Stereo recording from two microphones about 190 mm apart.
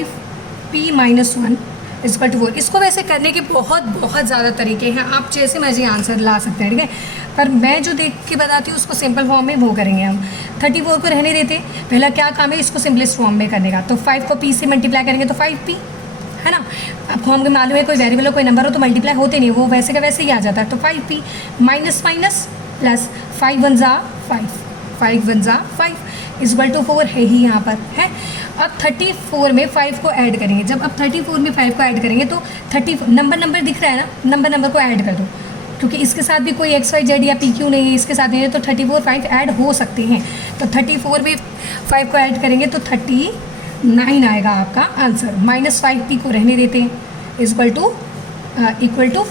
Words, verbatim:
P minus one is equal to four. इसको वैसे करने के बहुत बहुत ज़्यादा तरीके हैं, आप जैसे मर्जी आंसर ला सकते हैं, ठीक है, पर मैं जो देख के बताती हूँ उसको सिंपल फॉर्म में वो करेंगे हम। थर्टी फोर को रहने देते, पहला क्या काम है इसको सिंपलेस्ट फॉर्म में करने का, तो फाइव को पी से मल्टीप्लाई करेंगे तो फाइव पी है ना। आपको हमको मालूम है कोई वेरिएबल हो कोई नंबर हो तो मल्टीप्लाई होते नहीं, वो वैसे का वैसे ही आ जाता है, तो five P minus minus plus five one ज़ा फाइव, फाइव वन ज़ा five is equal to four है ही यहाँ पर है। अब थर्टी फोर में फाइव को ऐड करेंगे, जब अब थर्टी फोर में फाइव को ऐड करेंगे तो थर्टी नंबर नंबर दिख रहा है ना, नंबर नंबर को ऐड कर दो, क्योंकि इसके साथ भी कोई एक्स वाई जेड या पी क्यू नहीं है, इसके साथ नहीं है, तो थर्टी फोर फाइव ऐड हो सकते हैं। तो थर्टी फोर में फाइव को ऐड करेंगे तो थर्टी नाइन आएगा आपका आंसर। माइनस फाइव पी को रहने देते हैं is equal two equal to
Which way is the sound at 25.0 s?
70° right (ahead or behind).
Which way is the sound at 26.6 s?
65° right (ahead or behind).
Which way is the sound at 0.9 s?
65° right (ahead or behind).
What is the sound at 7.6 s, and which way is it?
A woman's voice, 65° right (ahead or behind).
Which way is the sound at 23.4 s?
65° right (ahead or behind).